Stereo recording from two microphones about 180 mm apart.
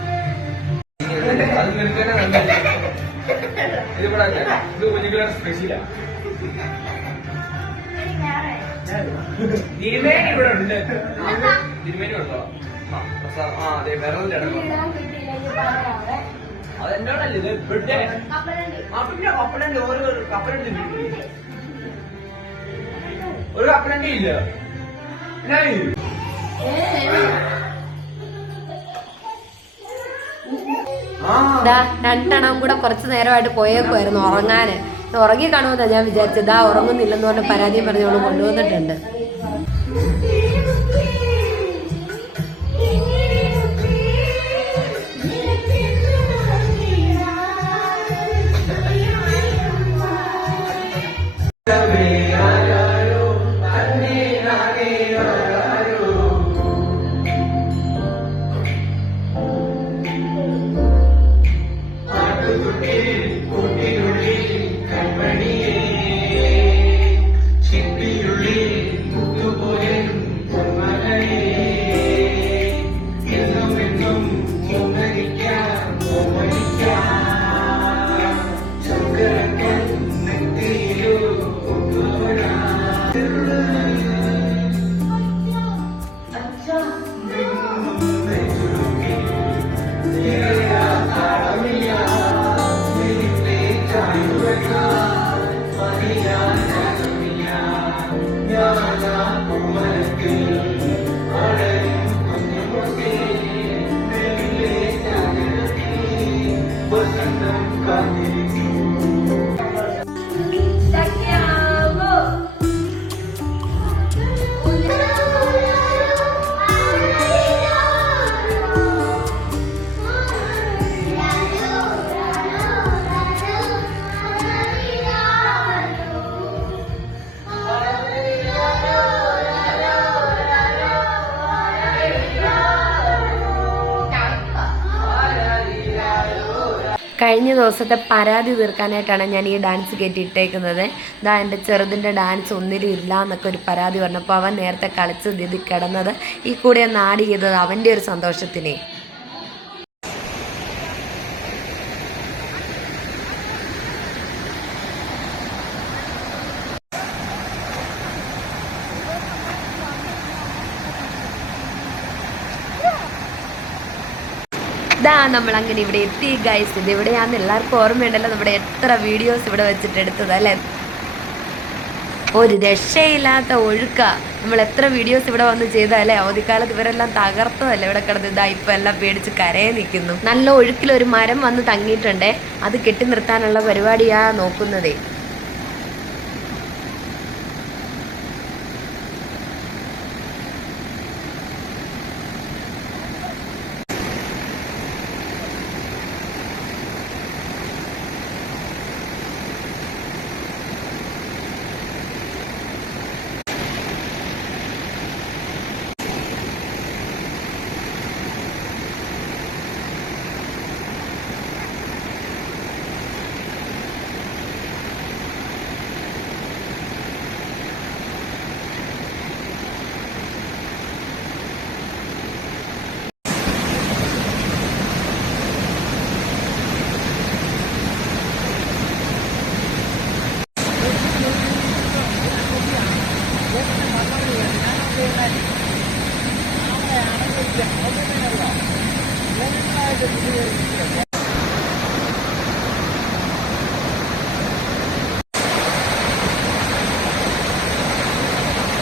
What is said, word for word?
ഇതിവിടെ ഇത് കുഞ്ഞുങ്ങളെ സ്പെഷ്യലാ. തിരുമേനി ഇവിടെ ഉണ്ട്. തിരുമേനി ഉണ്ടോ? ആ അതെ വിറലിന്റെ അതെന്നോടല്ലേ ഇത് ഇവിടെ ആ പിന്നെ കപ്പലണ്ടി ഓരോ കപ്പലണ്ടി ഒരു കപ്പലണ്ടി ഇല്ല. രണ്ടെണ്ണം കൂടെ കുറച്ചു നേരമായിട്ട് പോയേക്കുമായിരുന്നു ഉറങ്ങാന്. ഉറങ്ങി കാണുമെന്നാ ഞാൻ വിചാരിച്ചത്. ആ ഉറങ്ങുന്നില്ലെന്ന് പറഞ്ഞ പരാതിയും പറഞ്ഞോളൂ കൊണ്ടുവന്നിട്ടുണ്ട്. കഴിഞ്ഞ ദിവസത്തെ പരാതി തീർക്കാനായിട്ടാണ് ഞാൻ ഈ ഡാൻസ് കയറ്റിയിട്ടേക്കുന്നത്. ഇതാ എൻ്റെ ചെറുതിൻ്റെ ഡാൻസ് ഒന്നിലും ഇല്ല എന്നൊക്കെ ഒരു പരാതി പറഞ്ഞപ്പോൾ അവൻ നേരത്തെ കളിച്ചത് ഇത് കിടന്നത് ഈ കൂടെ നാടി ചെയ്തത് അവൻ്റെ ഒരു സന്തോഷത്തിനെ. ഇതാ നമ്മളങ്ങനെ ഇവിടെ എത്തി ഗൈസ്. ഇത് ഇവിടെയാണെന്ന് എല്ലാവർക്കും ഓർമ്മയുണ്ടല്ലോ, നമ്മുടെ എത്ര വീഡിയോസ് ഇവിടെ വെച്ചിട്ട് എടുത്തത് അല്ലേ. ഒരു രക്ഷയില്ലാത്ത ഒഴുക്ക. നമ്മൾ എത്ര വീഡിയോസ് ഇവിടെ വന്ന് ചെയ്തല്ലേ. അവധിക്കാലത്ത് ഇവരെല്ലാം തകർത്തതല്ലേ ഇവിടെ കിടന്ന്. ഇതാ ഇപ്പം എല്ലാം പേടിച്ച് കരയെ നിൽക്കുന്നു. നല്ല ഒഴുക്കിലൊരു മരം വന്ന് തങ്ങിയിട്ടുണ്ടേ. അത് കെട്ടി നിർത്താനുള്ള പരിപാടിയാ നോക്കുന്നതേ.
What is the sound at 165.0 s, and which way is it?
A woman's voice, 5° right (ahead or behind).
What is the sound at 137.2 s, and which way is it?
A woman's voice, 10° right (ahead or behind).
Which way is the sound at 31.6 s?
10° right (ahead or behind).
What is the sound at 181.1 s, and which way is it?
A woman's voice, 5° right (ahead or behind).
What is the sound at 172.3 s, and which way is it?
A woman's voice, 15° right (ahead or behind).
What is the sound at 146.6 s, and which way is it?
A woman's voice, 15° right (ahead or behind).